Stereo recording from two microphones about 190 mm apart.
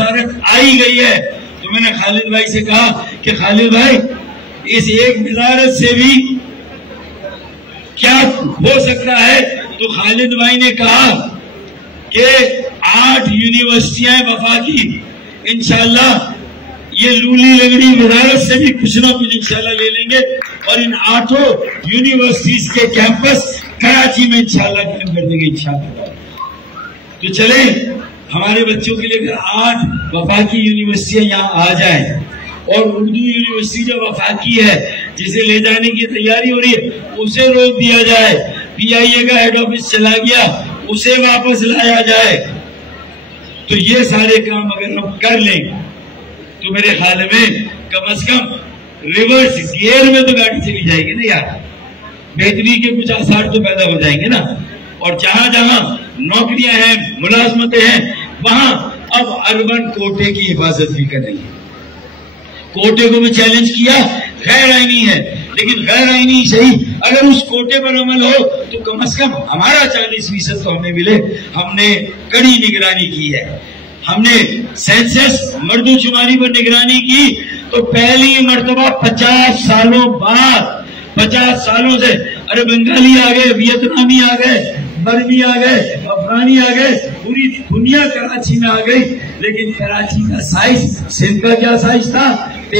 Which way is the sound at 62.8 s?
65° right (ahead or behind).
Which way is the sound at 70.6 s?
70° right (ahead or behind).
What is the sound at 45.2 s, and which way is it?
A man's voice, 60° right (ahead or behind).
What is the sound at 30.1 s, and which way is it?
A man's voice, 60° right (ahead or behind).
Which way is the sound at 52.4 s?
60° right (ahead or behind).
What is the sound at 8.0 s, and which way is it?
A man's voice, 65° right (ahead or behind).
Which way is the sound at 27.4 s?
70° right (ahead or behind).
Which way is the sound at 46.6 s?
60° right (ahead or behind).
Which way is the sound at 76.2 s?
65° right (ahead or behind).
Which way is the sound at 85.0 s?
55° right (ahead or behind).